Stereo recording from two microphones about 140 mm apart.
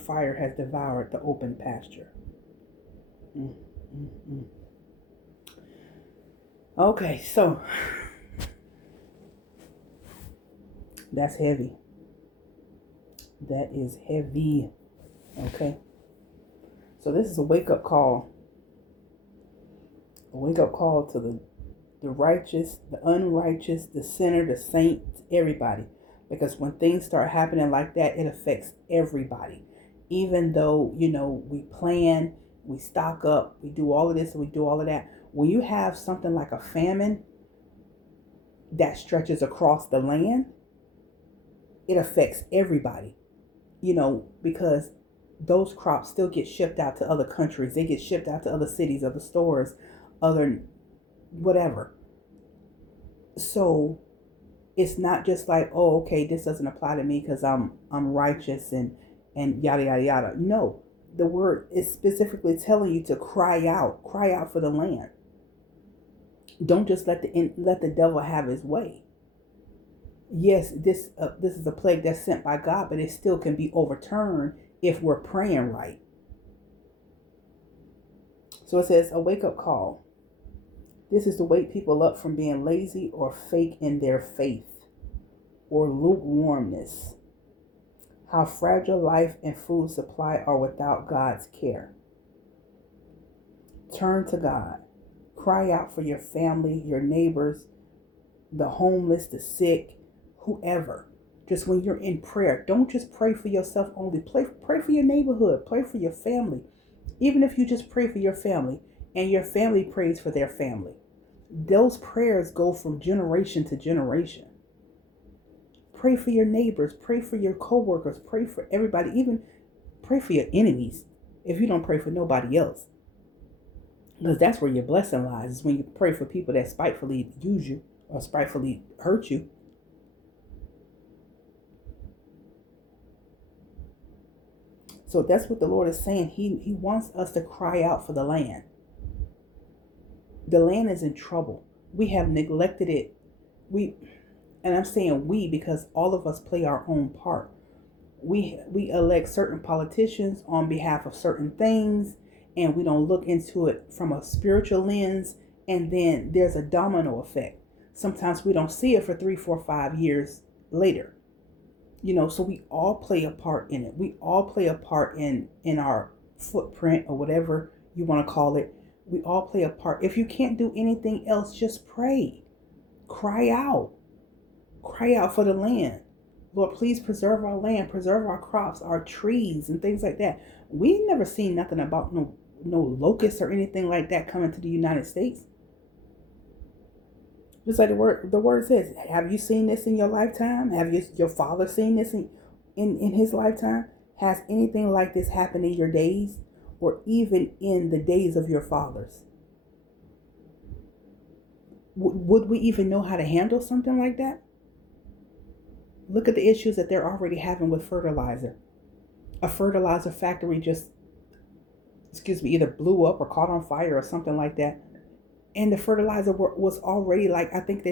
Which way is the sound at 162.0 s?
50° left (ahead or behind).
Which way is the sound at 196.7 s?
60° left (ahead or behind).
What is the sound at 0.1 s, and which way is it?
Speech, 65° left (ahead or behind).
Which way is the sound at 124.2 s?
55° left (ahead or behind).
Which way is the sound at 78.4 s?
65° left (ahead or behind).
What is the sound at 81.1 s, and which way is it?
Speech, 70° left (ahead or behind).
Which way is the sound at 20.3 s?
65° left (ahead or behind).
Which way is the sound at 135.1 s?
65° left (ahead or behind).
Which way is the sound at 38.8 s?
50° left (ahead or behind).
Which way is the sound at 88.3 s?
75° left (ahead or behind).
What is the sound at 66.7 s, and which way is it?
Speech, 50° left (ahead or behind).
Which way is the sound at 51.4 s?
55° left (ahead or behind).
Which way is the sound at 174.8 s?
55° left (ahead or behind).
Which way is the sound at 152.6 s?
55° left (ahead or behind).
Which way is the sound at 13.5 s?
50° left (ahead or behind).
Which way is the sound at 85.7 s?
75° left (ahead or behind).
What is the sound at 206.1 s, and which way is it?
Speech, 55° left (ahead or behind).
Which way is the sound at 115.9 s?
50° left (ahead or behind).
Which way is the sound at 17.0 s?
65° left (ahead or behind).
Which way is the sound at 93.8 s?
70° left (ahead or behind).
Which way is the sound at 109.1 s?
50° left (ahead or behind).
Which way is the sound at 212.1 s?
50° left (ahead or behind).